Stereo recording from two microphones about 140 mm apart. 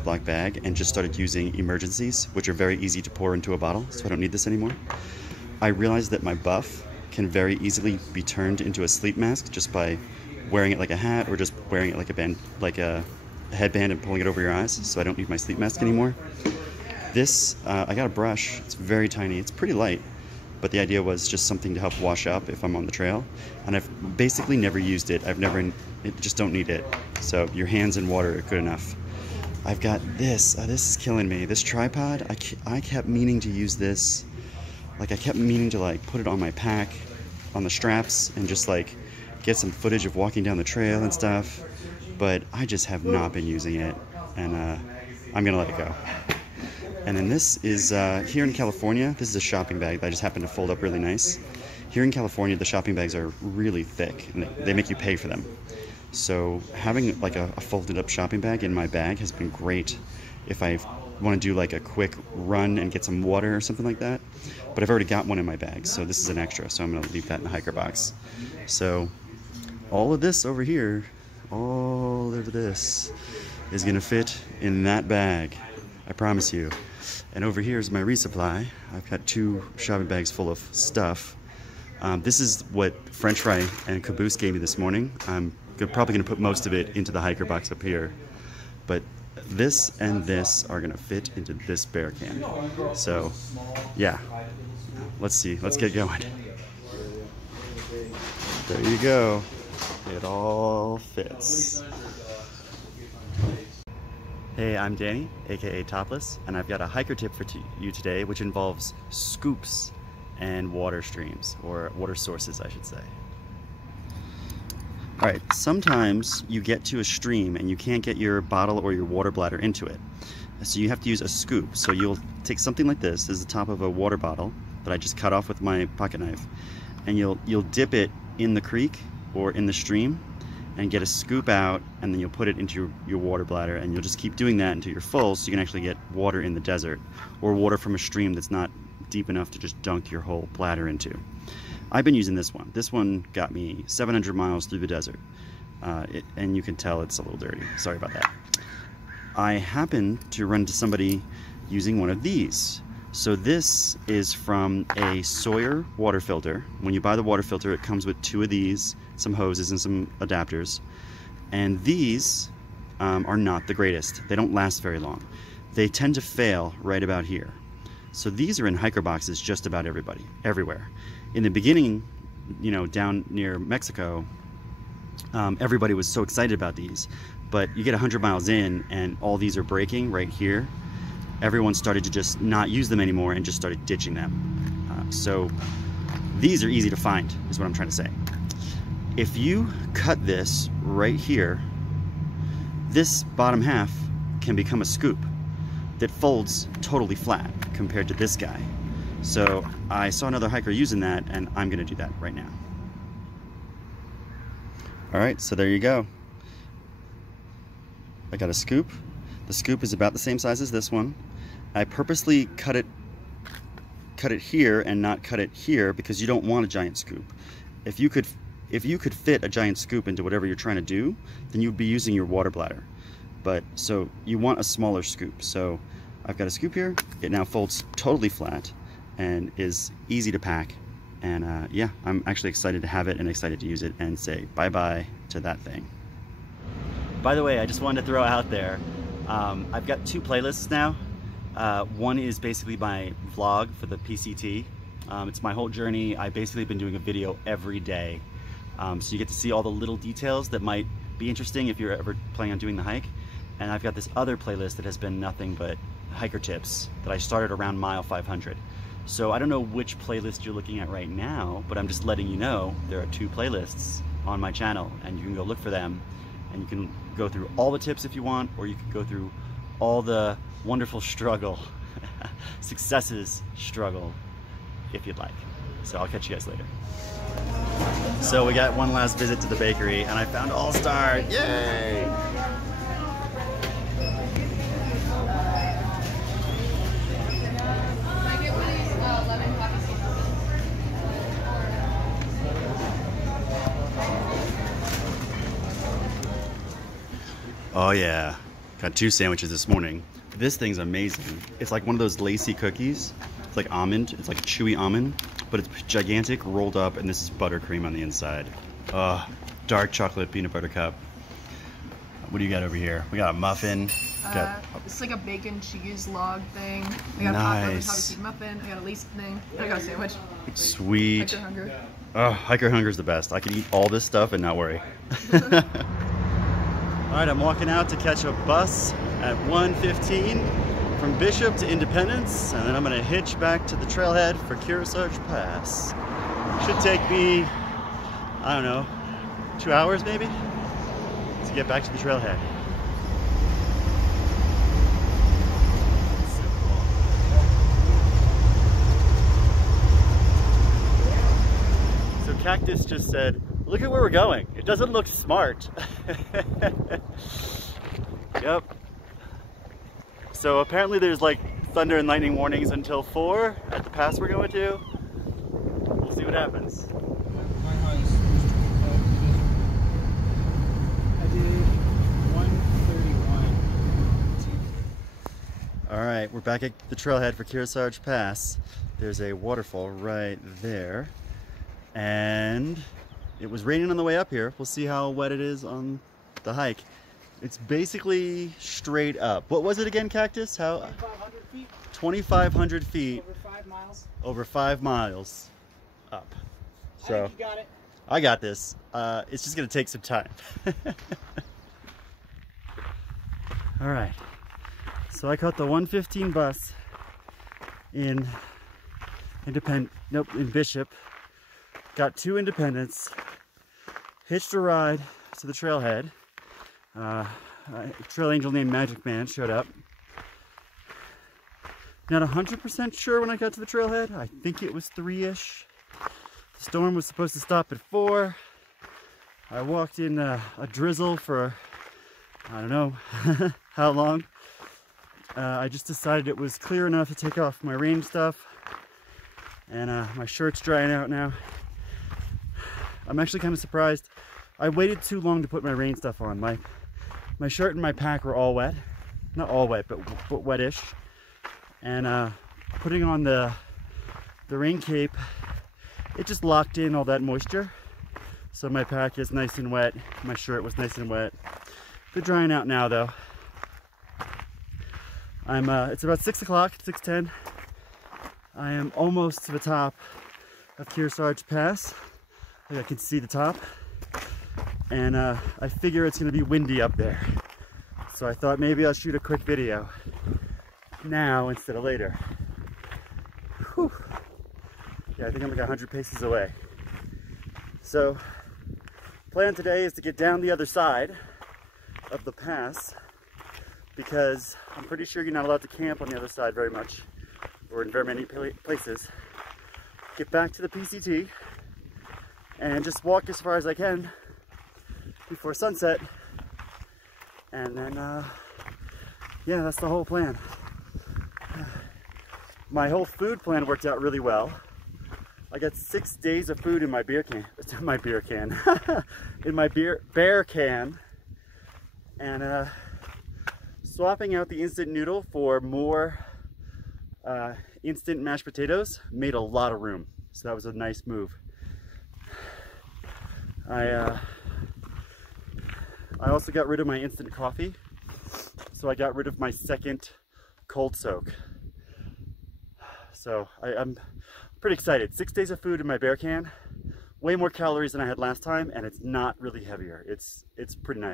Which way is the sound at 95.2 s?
Centre (ahead or behind).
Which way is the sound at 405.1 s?
15° left (ahead or behind).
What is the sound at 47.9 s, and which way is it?
Speech, centre (ahead or behind).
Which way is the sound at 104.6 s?
5° left (ahead or behind).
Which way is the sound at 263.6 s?
10° left (ahead or behind).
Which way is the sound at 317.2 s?
Centre (ahead or behind).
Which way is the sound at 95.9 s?
5° right (ahead or behind).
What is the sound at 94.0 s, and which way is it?
Speech, 10° left (ahead or behind).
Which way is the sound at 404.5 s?
Centre (ahead or behind).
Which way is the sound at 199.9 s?
Centre (ahead or behind).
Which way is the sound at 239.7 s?
5° left (ahead or behind).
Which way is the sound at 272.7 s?
5° left (ahead or behind).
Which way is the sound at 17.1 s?
Centre (ahead or behind).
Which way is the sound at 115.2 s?
Centre (ahead or behind).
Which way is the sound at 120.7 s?
Centre (ahead or behind).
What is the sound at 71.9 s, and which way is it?
Speech, centre (ahead or behind).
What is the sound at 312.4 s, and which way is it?
Speech, 5° left (ahead or behind).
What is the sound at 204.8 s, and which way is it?
Speech, centre (ahead or behind).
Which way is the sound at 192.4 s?
Centre (ahead or behind).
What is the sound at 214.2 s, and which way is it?
Speech, centre (ahead or behind).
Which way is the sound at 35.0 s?
Centre (ahead or behind).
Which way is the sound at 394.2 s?
Centre (ahead or behind).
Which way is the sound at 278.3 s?
10° left (ahead or behind).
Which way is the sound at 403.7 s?
10° left (ahead or behind).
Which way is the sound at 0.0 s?
Centre (ahead or behind).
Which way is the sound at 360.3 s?
5° left (ahead or behind).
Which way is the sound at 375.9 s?
Centre (ahead or behind).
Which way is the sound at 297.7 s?
5° left (ahead or behind).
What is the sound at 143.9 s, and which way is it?
Speech, 5° right (ahead or behind).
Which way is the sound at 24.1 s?
Centre (ahead or behind).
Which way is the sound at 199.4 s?
15° right (ahead or behind).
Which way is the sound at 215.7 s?
Centre (ahead or behind).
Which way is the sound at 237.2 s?
5° left (ahead or behind).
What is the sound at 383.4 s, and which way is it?
Speech, centre (ahead or behind).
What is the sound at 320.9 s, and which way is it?
Speech, 10° left (ahead or behind).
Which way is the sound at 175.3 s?
Centre (ahead or behind).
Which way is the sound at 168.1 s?
Centre (ahead or behind).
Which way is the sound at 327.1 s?
5° left (ahead or behind).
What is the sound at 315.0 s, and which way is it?
Speech, centre (ahead or behind).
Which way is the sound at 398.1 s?
Centre (ahead or behind).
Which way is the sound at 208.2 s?
Centre (ahead or behind).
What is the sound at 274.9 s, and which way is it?
Speech, 5° left (ahead or behind).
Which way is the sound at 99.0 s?
5° left (ahead or behind).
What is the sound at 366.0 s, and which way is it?
Wind noise, 10° left (ahead or behind).